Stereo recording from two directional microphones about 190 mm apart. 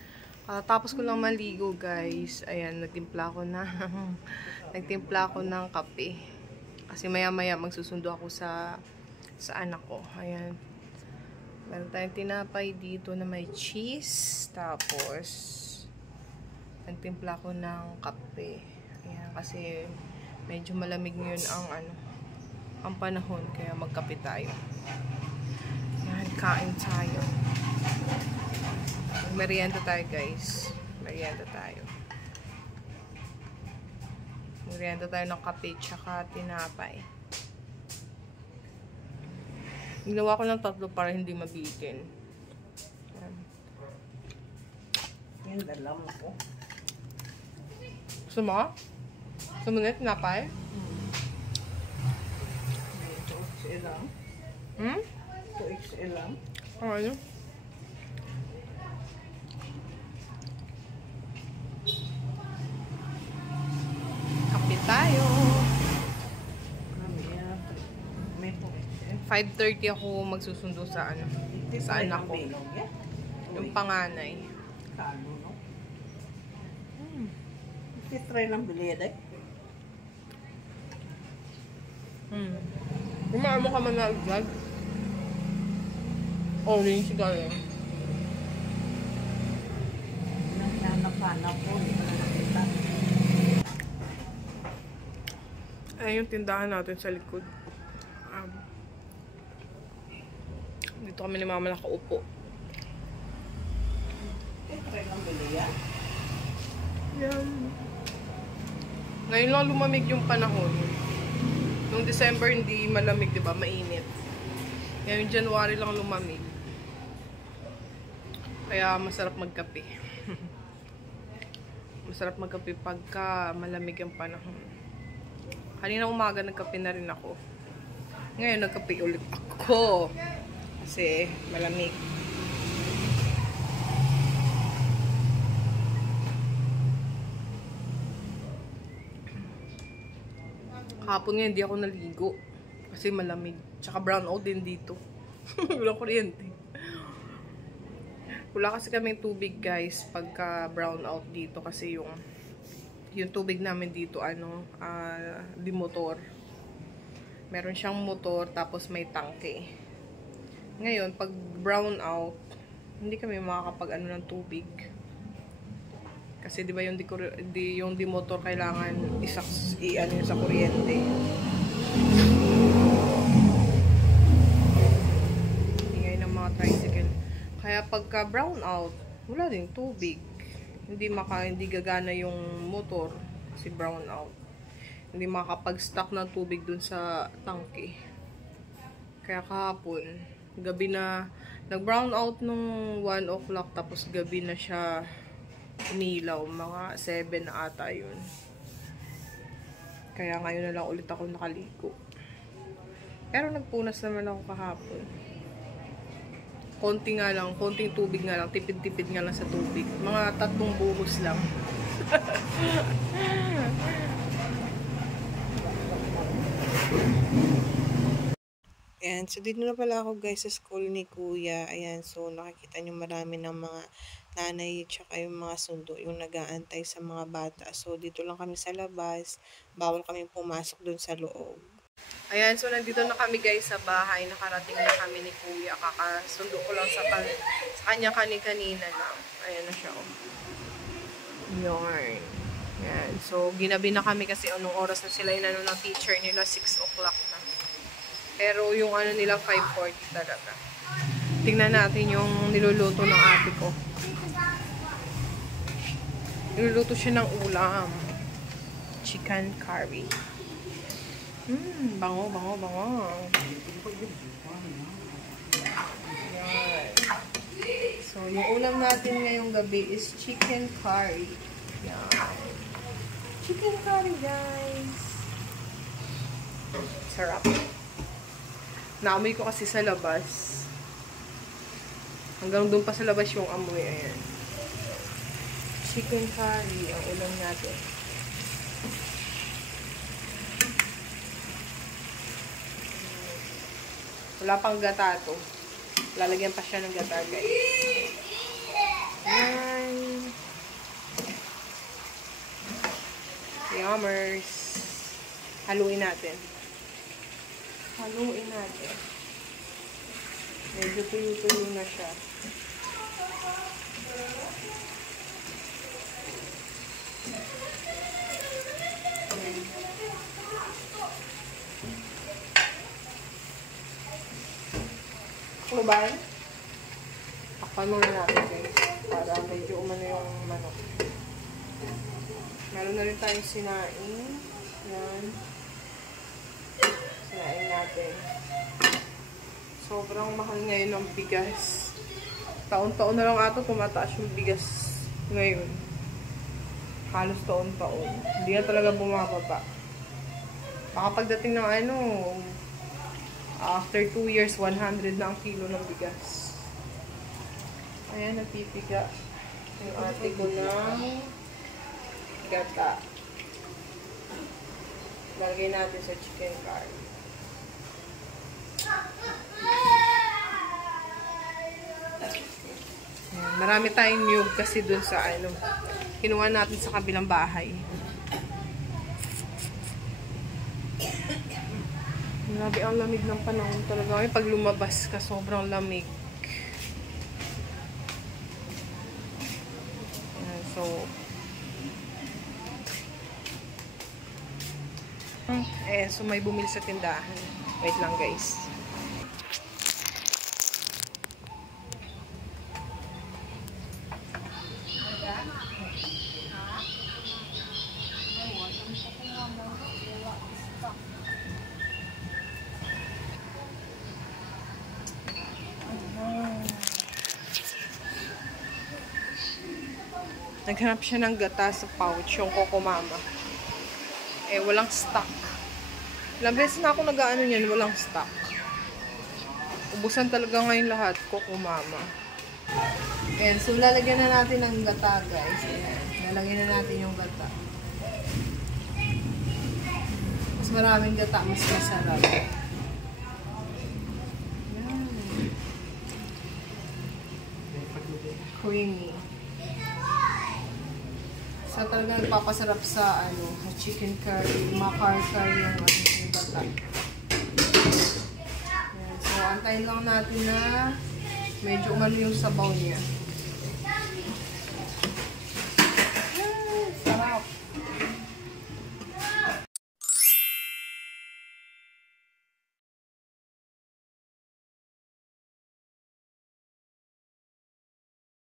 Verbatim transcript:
Uh, tapos ko lang maligo, guys. Ayan, nagtimpla ko na. nagtimpla ko ng kape. Kasi maya-maya magsusundo ako sa sa anak ko. Ayan. Meron tayong tinapay dito na may cheese. Tapos, nagtimpla ko ng kape. Ayan, kasi medyo malamig ngayon ang ano, ang panahon. Kaya magkape tayo. Ayan, kain tayo. Merienda tayo, guys. Merienda tayo. Merienda tayo ng kape tsaka tinapay. Ginawa ko ng tatlo para hindi mabitin. Yan, dalam ako. Gusto mo? Gusto mo na tinapay? Hmm. Ito, X L lang. Hmm? Ito, X L lang. Oh, ano? Tayo. five thirty ako magsusundo sa ano, sa anak ko. Yung panganay. Kano, no? Hmm. Titry lang bilid eh. Hmm. Kumaan mo ka man na agad. Orange galing. Nangyanapanap ko. Hindi ko na nakita. Ay, yung tindahan natin sa likod. Um, dito kami ni mama nakaupo. Try lang bili yan. Yan. Ngayon lang lumamig yung panahon. Noong December hindi malamig, diba? Mainit. Ngayon January lang lumamig. Kaya masarap magkape. Masarap magkape pagka malamig ang panahon. Kanina umaga nagkape na rin ako. Ngayon nagkape ulit ako. Kasi malamig. Kahapon ngayon hindi ako naligo. Kasi malamig. Tsaka brown out din dito. Wala kuryente. Wala kasi kaming tubig, guys, pagka brown out dito. Kasi yung yung tubig namin dito, ano, uh, di motor. Meron siyang motor, tapos may tangke. Ngayon, pag brown out, hindi kami makakapag ano ng tubig. Kasi di ba yung di, di, yung di motor kailangan isa, i, ano yun, sa kuryente. Ingay ng mga tricycle. Kaya pagka brown out, wala din tubig. Hindi maka hindi gagana yung motor kasi brown out. Hindi makapag-stock ng tubig dun sa tangke. Kaya kahapon, gabi na nag-brown out nung one o'clock tapos gabi na siya umilaw, mga seven na ata yun. Kaya ngayon na lang ulit ako nakaligo. Pero nagpunas naman ako kahapon. Konti nga lang, konting tubig nga lang, tipid-tipid nga lang sa tubig. Mga tatlong buhos lang. Ayan, so dito na pala ako, guys, sa school ni Kuya. Ayan, so nakikita nyo marami ng mga nanay tsaka yung mga sundo yung nag-aantay sa mga bata. So dito lang kami sa labas. Bawal kami pumasok dun sa loob. Ayan, so nandito na kami, guys, sa bahay. Nakarating na kami ni Kuya. Kakasundo ko lang sa, kan sa kanya kani-kanina lang. Ayan na siya, oh. Yarn. Ayan. So, ginabi na kami kasi anong oras na sila inano ng teacher nila, six o'clock na. Pero yung ano nila, five forty talaga. Tingnan natin yung niluluto ng ate ko. Niluluto siya ng ulam. Chicken curry. Mmm, bango, bango, bango. Yan. So, yung ulam natin ngayong gabi is chicken curry. Yan. Chicken curry, guys. Sarap. Naamoy ko kasi sa labas. Hanggang doon pa sa labas yung amoy. Ayan. Chicken curry ang ulam natin. Wala pang gata to. Lalagyan pa siya ng gata, guys. Ayan. Yummers. Haluin natin. Haluin natin. Medyo tuyo-tuyo na siya. Kuban? Takpan muna natin, guys. Para medyo umano yung manok. Meron na rin tayong sinaing. Yan. Sinaing natin. Sobrang mahal ngayon ng bigas. Taon-taon na lang ato tumataas yung bigas ngayon. Halos taon-taon. Hindi na talaga bumababa. Baka pagdating ng ano, after two years, one hundred na ang kilo ng bigas. Ayan, napipiga yung ate ko ng gata. Lalagay natin sa chicken curry. Ayan, marami tayong niyog kasi dun sa ano, kinuha natin sa kabilang bahay. Grabe ang lamig ng panahon talaga. Ay, pag lumabas ka, sobrang lamig. Ayan, so, eh, so may bumili sa tindahan. Wait lang, guys. Naghanap siya ng gata sa pouch, yung Coco Mama. Eh, walang stock. Ilang beses na ako nag-ano niyan, walang stock. Ubusan talaga ngayon lahat, Coco Mama. Ayan, so lalagyan na natin ng gata, guys. Ayan, lalagyan na natin yung gata. Mas maraming gata, mas masarap. Ayan. Creamy. Sa talaga nagpapasarap sa ano, sa chicken curry, makar-kar yung ano, yung gata. Ayan, so antayin lang natin na medyo umano yung sabaw niya. Ayan, sarap.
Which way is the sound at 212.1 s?
5° left (ahead or behind).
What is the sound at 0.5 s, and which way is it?
Speech, centre (ahead or behind).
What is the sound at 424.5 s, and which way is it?
A woman's voice, centre (ahead or behind).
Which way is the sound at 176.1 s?
5° left (ahead or behind).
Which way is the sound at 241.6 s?
25° right (ahead or behind).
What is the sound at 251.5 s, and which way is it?
Speech, 5° left (ahead or behind).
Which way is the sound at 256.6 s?
Centre (ahead or behind).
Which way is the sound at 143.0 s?
15° left (ahead or behind).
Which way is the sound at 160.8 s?
10° left (ahead or behind).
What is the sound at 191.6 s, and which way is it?
Speech, 10° left (ahead or behind).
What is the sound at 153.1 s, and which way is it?
A woman's voice, 10° left (ahead or behind).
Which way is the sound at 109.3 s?
20° left (ahead or behind).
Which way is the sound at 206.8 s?
10° left (ahead or behind).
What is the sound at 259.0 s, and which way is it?
Speech, centre (ahead or behind).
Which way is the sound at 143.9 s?
15° left (ahead or behind).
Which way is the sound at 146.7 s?
10° left (ahead or behind).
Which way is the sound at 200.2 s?
5° left (ahead or behind).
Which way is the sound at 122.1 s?
5° left (ahead or behind).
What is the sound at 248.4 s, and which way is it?
Speech, centre (ahead or behind).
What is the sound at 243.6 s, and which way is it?
Speech, centre (ahead or behind).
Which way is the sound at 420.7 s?
5° right (ahead or behind).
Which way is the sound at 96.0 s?
10° left (ahead or behind).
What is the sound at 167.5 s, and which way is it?
Speech, 5° left (ahead or behind).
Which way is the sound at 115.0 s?
5° left (ahead or behind).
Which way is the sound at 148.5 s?
10° left (ahead or behind).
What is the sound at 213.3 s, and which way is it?
Vehicle, 5° left (ahead or behind).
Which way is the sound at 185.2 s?
10° left (ahead or behind).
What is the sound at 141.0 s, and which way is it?
A man's voice, 15° left (ahead or behind).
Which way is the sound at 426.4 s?
Centre (ahead or behind).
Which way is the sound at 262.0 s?
5° right (ahead or behind).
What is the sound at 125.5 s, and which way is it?
A man's voice, 5° left (ahead or behind).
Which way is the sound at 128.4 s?
10° left (ahead or behind).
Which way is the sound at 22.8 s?
Centre (ahead or behind).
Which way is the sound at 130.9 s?
35° left (ahead or behind).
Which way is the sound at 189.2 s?
5° left (ahead or behind).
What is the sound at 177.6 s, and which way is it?
Speech, 10° left (ahead or behind).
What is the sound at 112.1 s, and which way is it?
Speech, 10° left (ahead or behind).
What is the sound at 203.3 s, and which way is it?
Speech, 5° left (ahead or behind).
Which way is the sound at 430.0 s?
5° left (ahead or behind).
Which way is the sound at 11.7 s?
5° right (ahead or behind).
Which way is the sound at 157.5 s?
10° left (ahead or behind).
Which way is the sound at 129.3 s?
25° left (ahead or behind).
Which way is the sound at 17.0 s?
5° right (ahead or behind).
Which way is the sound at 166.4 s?
5° left (ahead or behind).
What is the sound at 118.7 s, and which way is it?
Speech, 5° left (ahead or behind).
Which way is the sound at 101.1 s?
20° left (ahead or behind).